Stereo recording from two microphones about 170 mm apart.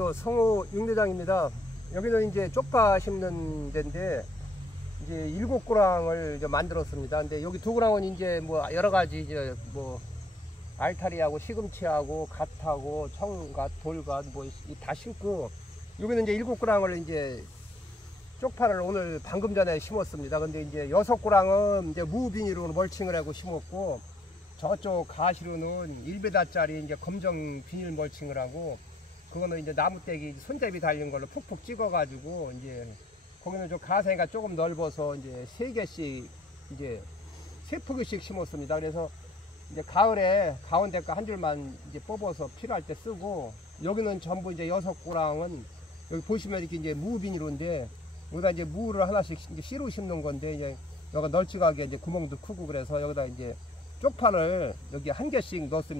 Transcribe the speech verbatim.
성호 육류장입니다. 여기는 이제 쪽파 심는 데인데 이제 일곱 고랑을 이제 만들었습니다. 근데 여기 두 고랑은 이제 뭐 여러 가지 이제 뭐 알타리하고 시금치하고 갓하고 청갓, 돌갓 뭐 다 심고, 여기는 이제 일곱 고랑을 이제 쪽파를 오늘 방금 전에 심었습니다. 근데 이제 여섯 고랑은 이제 무비닐로 멀칭을 하고 심었고, 저쪽 가시로는 일 배다짜리 이제 검정 비닐 멀칭을 하고, 그거는 이제 나무떼기 손잡이 달린 걸로 푹푹 찍어가지고, 이제 거기는 저 가생이가 조금 넓어서 이제 세 개씩 이제 세 포기씩 심었습니다. 그래서 이제 가을에 가운데 거 한 줄만 이제 뽑아서 필요할 때 쓰고, 여기는 전부 이제 여섯 고랑은 여기 보시면 이렇게 이제 무비닐인데, 여기다 이제 무를 하나씩 이제 씨로 심는 건데, 이제 여기가 널찍하게 이제 구멍도 크고, 그래서 여기다 이제 쪽파를 여기 한 개씩 넣었습니다.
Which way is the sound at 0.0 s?
15° left (ahead or behind).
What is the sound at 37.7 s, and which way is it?
Speech, 30° left (ahead or behind).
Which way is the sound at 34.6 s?
35° left (ahead or behind).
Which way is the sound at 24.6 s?
30° left (ahead or behind).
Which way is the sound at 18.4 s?
15° left (ahead or behind).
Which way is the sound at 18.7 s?
15° left (ahead or behind).